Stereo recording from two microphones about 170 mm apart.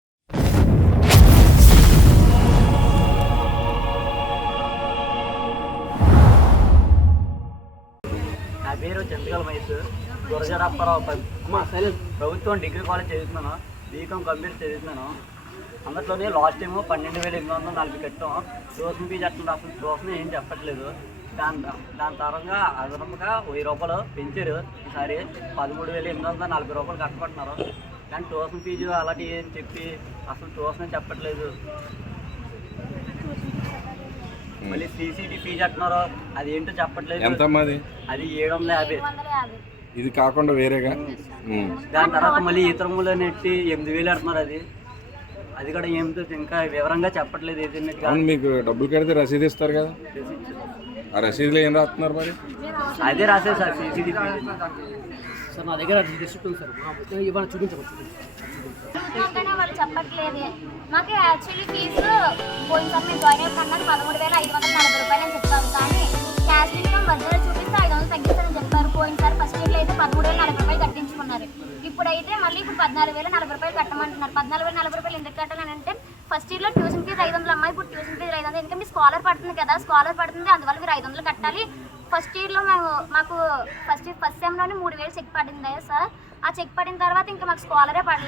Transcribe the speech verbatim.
నా పేరు చంద్రకళ మహేష్, గురజాడప్పారావు ప్రభుత్వం డిగ్రీ కాలేజ్ చదువుతున్నాను. బీకామ్ కంప్యూటర్ చదువుతున్నాను. అందులోనే లాస్ట్ టైం పన్నెండు వేల ఎనిమిది వందల నలభై కట్టాం. ట్యూషన్ ఫీజు అట్లా అసలు ట్యూషన్ ఏం చెప్పట్లేదు. దాని దాని తరంగా అదనంగా వెయ్యి రూపాయలు పెంచారు. ఈసారి పదమూడు వేల ఎనిమిది వందల నలభై రూపాయలు కట్టమంటున్నారు. కానీ ట్యూషన్ ఫీజు అలాంటి ఏం చెప్పి అసలు ట్యూషన్ చెప్పట్లేదు. మళ్ళీ సీసీటీ ఫీజు అంటున్నారు, అది ఏంటో చెప్పట్లేదు. అది ఏడు వందల యాభై ఇది కాకుండా వేరేగా. దాని తర్వాత మళ్ళీ ఇతరములు నెట్టి ఎనిమిది వేలు అంటున్నారు. అది అది కూడా ఏమిటో ఇంకా వివరంగా చెప్పట్లేదు. ఏదైనా మీకు డబ్బులు కడితే రసీదు ఇస్తారు కదా, ఆ రసీదులో ఏం రాస్తున్నారు మరి? అదే రాసేది సార్ సీసీటీ సార్. నా దగ్గర రిసిప్ట్ ఉంది సార్, ఇవాళ చూపించవచ్చు. వాళ్ళు చెప్పట్లేదు. మాకు యాక్చువల్లీ ఫీజు పోయినసారి మేము జాయిన్ అయ్యాకన్నా పదమూడు వేల ఐదు వందల నలభై రూపాయలు అని చెప్పారు. కానీ క్యాష్ ఇన్కమ్ వద్దరు చూపిస్తే ఐదు వందలు తగ్గిస్తారని చెప్పారు. పోయినసారి ఫస్ట్ ఇయర్లో అయితే పదమూడు వేల నలభై రూపాయలు కట్టించుకున్నారు. ఇప్పుడైతే మళ్ళీ ఇప్పుడు పద్నాలుగు వేల నలభై రూపాయలు కట్టమంటున్నారు. పద్నాలుగు వేల నలభై రూపాయలు ఎందుకు కట్టాలని అంటే ఫస్ట్ ఇయర్లో ట్యూషన్ ఫీజు ఐదు వందలు అమ్మాయి, ఇప్పుడు ట్యూషన్ ఫీజు ఐదు వందలు. ఎందుకంటే మీ స్కాలర్ పడుతుంది కదా, స్కాలర్ పడుతుంది, అందువల్ల మీరు ఐదు వందలు కట్టాలి. ఫస్ట్ ఇయర్లో మేము మాకు ఫస్ట్ ఫస్ట్ సెమ్లోనే మూడు వేలు చెక్ పడింది సార్. ఆ చెక్ పడిన తర్వాత ఇంకా మాకు స్కాలరే పడలేదు.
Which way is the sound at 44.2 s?
15° right (ahead or behind).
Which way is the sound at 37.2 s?
80° left.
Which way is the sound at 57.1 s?
25° right (ahead or behind).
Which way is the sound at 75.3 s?
Centre (ahead or behind).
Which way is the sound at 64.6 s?
Centre (ahead or behind).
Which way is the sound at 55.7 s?
30° right (ahead or behind).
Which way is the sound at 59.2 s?
25° left (ahead or behind).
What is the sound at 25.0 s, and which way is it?
Speech, 10° right (ahead or behind).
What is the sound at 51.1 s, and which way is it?
A man's voice, 90° left.